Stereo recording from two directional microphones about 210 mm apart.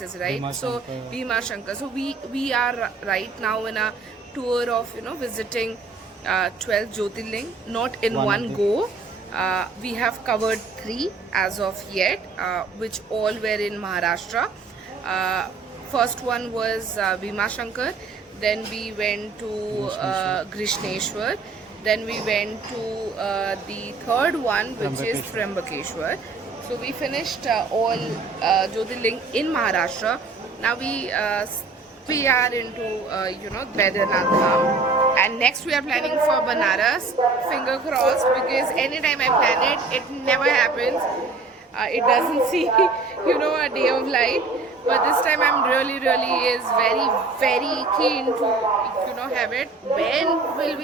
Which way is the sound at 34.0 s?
15° left (ahead or behind).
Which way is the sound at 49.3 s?
Centre (ahead or behind).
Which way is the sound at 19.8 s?
20° right (ahead or behind).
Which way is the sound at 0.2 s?
Centre (ahead or behind).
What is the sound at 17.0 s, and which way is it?
Speech, 5° left (ahead or behind).